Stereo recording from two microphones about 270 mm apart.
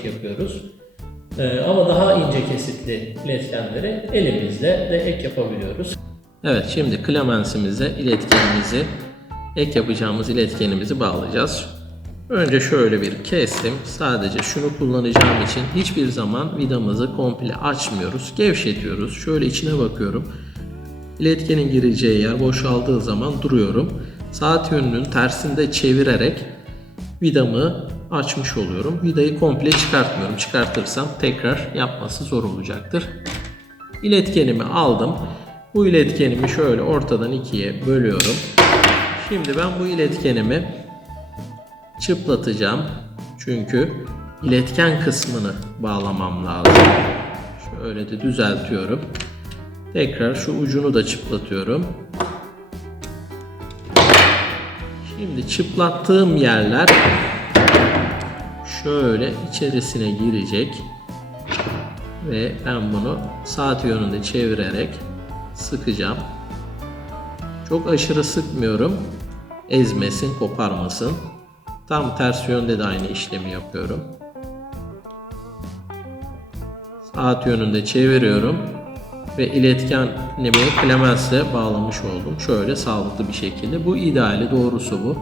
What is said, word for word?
yapıyoruz. Ee, ama daha ince kesitli iletkenleri elimizle de ek yapabiliyoruz. Evet, şimdi Clemens'imize iletkenimizi, ek yapacağımız iletkenimizi bağlayacağız. Önce şöyle bir kestim. Sadece şunu kullanacağım için hiçbir zaman vidamızı komple açmıyoruz. Gevşetiyoruz. Şöyle içine bakıyorum. İletkenin gireceği yer boşaldığı zaman duruyorum. Saat yönünün tersinde çevirerek vidamı açmış oluyorum. Vidayı komple çıkartmıyorum. Çıkartırsam tekrar yapması zor olacaktır. İletkenimi aldım. Bu iletkenimi şöyle ortadan ikiye bölüyorum. Şimdi ben bu iletkenimi çıplatacağım. Çünkü iletken kısmını bağlamam lazım. Şöyle de düzeltiyorum. Tekrar şu ucunu da çıplatıyorum. Şimdi çıplattığım yerler şöyle içerisine girecek. Ve ben bunu saat yönünde çevirerek sıkacağım. Çok aşırı sıkmıyorum. Ezmesin, koparmasın. Tam ters yönde de aynı işlemi yapıyorum. Saat yönünde çeviriyorum. Ve iletkenimi Clemens'le bağlamış oldum. Şöyle sağlıklı bir şekilde. Bu ideali, doğrusu bu.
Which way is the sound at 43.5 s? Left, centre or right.
Centre.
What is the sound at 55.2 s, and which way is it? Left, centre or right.
Speech, centre.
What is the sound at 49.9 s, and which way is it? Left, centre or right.
Speech, centre.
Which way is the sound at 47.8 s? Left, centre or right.
Centre.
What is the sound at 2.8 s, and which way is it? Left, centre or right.
A man's voice, centre.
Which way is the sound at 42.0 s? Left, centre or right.
Centre.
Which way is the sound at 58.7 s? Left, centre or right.
Centre.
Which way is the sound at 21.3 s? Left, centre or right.
Centre.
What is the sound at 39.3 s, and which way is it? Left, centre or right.
A man's voice, centre.